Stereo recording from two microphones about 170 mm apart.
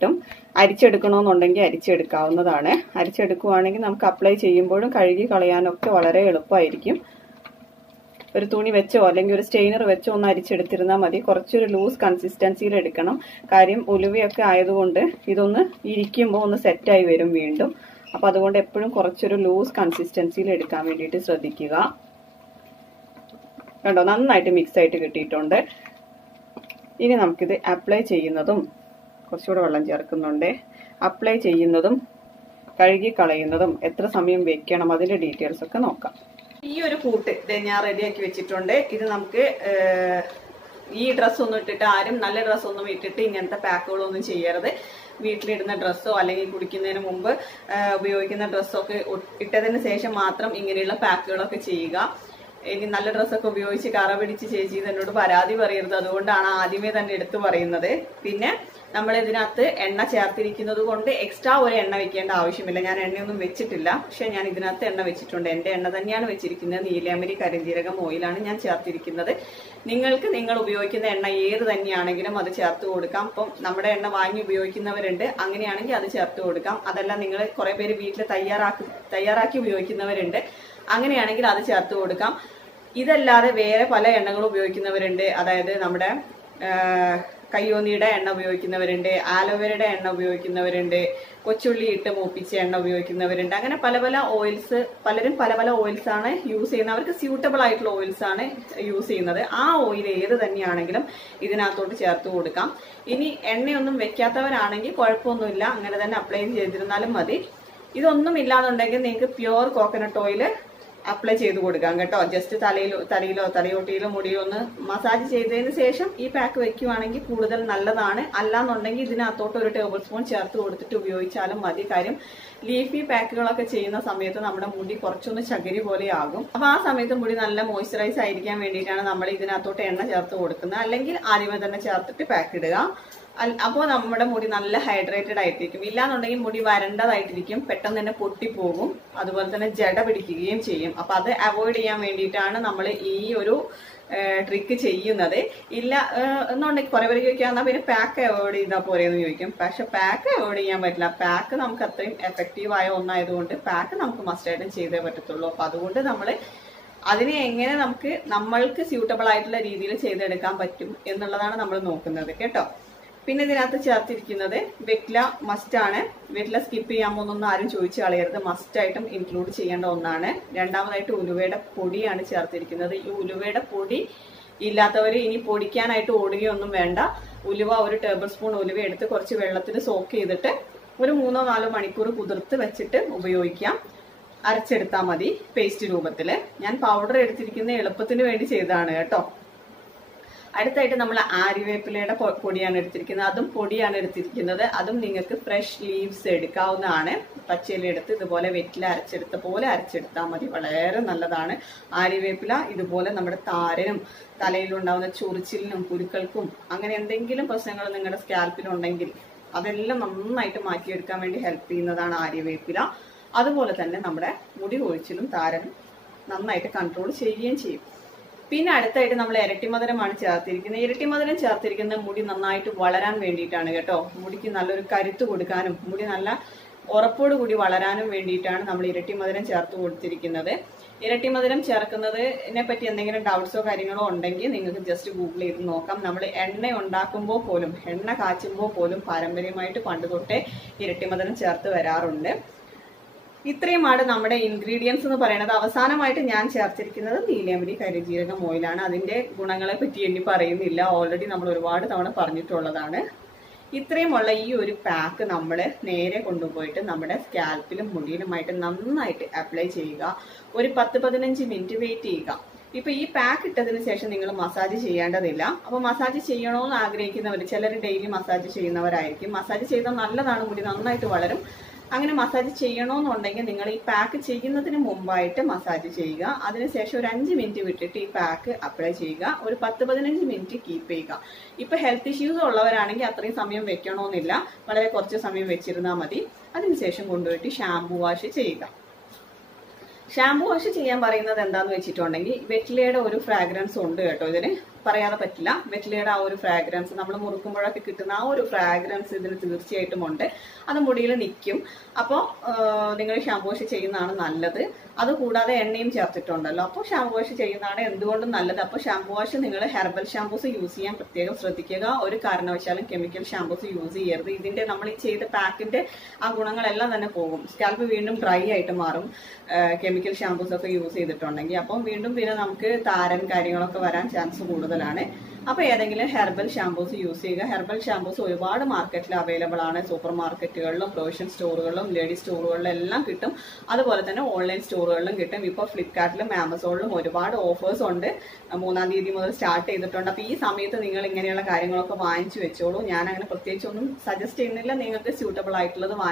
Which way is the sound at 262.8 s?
Centre (ahead or behind).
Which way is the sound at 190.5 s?
Centre (ahead or behind).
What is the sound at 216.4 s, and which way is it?
A woman's voice, centre (ahead or behind).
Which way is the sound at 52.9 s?
Centre (ahead or behind).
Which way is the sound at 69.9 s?
Centre (ahead or behind).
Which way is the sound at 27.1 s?
50° right (ahead or behind).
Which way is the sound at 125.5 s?
Centre (ahead or behind).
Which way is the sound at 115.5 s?
Centre (ahead or behind).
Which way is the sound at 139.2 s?
5° left (ahead or behind).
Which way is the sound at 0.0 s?
50° right (ahead or behind).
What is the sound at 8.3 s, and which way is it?
Speech, 45° right (ahead or behind).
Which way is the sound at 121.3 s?
5° left (ahead or behind).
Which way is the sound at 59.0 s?
Centre (ahead or behind).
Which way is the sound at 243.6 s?
5° left (ahead or behind).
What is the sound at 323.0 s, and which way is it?
Speech, 5° left (ahead or behind).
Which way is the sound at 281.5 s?
Centre (ahead or behind).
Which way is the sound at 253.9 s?
Centre (ahead or behind).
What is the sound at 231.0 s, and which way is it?
A woman's voice, 5° left (ahead or behind).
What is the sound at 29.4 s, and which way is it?
A woman's voice, 45° right (ahead or behind).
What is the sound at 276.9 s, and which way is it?
A woman's voice, centre (ahead or behind).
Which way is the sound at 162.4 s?
Centre (ahead or behind).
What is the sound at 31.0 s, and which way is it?
A woman's voice, 50° right (ahead or behind).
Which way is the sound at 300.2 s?
Centre (ahead or behind).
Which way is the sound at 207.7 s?
Centre (ahead or behind).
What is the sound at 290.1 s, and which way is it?
A woman's voice, centre (ahead or behind).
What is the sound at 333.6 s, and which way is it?
Speech, 5° left (ahead or behind).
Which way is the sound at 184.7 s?
Centre (ahead or behind).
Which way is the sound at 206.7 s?
5° left (ahead or behind).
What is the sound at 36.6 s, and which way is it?
A woman's voice, centre (ahead or behind).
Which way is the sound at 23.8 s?
50° right (ahead or behind).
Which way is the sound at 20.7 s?
50° right (ahead or behind).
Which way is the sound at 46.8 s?
Centre (ahead or behind).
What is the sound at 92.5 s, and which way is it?
Speech, 5° left (ahead or behind).